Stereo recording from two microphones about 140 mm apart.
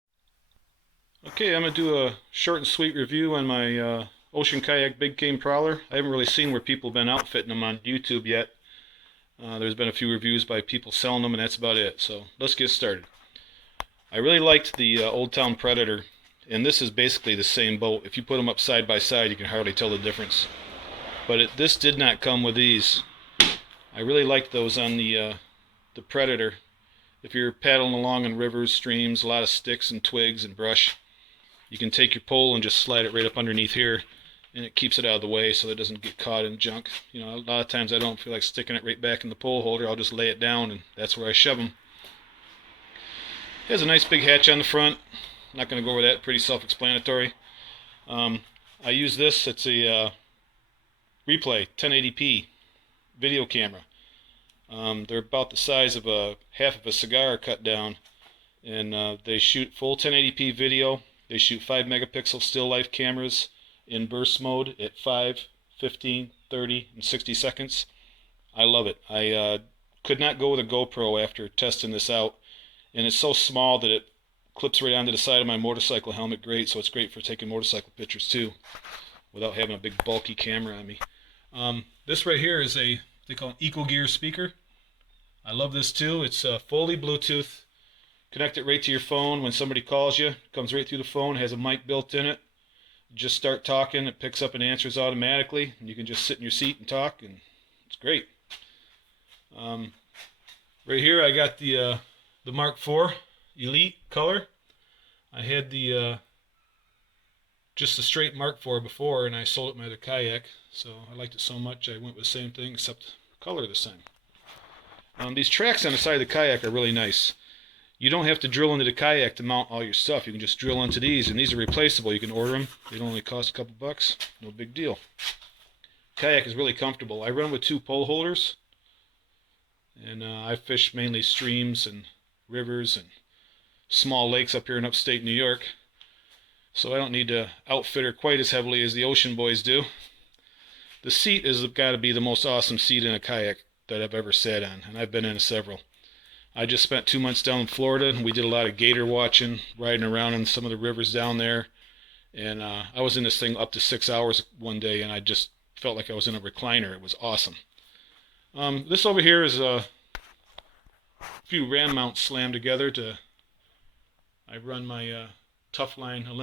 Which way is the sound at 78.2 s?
10° right (ahead or behind).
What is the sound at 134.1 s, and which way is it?
Speech, 15° right (ahead or behind).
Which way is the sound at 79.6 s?
5° right (ahead or behind).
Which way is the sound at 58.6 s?
5° left (ahead or behind).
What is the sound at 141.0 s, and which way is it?
Speech, 5° right (ahead or behind).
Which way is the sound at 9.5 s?
10° right (ahead or behind).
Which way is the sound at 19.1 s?
5° left (ahead or behind).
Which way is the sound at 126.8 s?
10° right (ahead or behind).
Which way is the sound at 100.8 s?
10° right (ahead or behind).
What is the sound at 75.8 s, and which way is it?
Speech, 10° left (ahead or behind).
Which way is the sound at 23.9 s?
5° right (ahead or behind).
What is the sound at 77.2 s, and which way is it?
Speech, 10° left (ahead or behind).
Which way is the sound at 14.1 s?
5° right (ahead or behind).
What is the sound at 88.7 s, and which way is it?
Speech, 20° right (ahead or behind).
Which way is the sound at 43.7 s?
10° right (ahead or behind).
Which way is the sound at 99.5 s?
15° right (ahead or behind).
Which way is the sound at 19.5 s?
5° right (ahead or behind).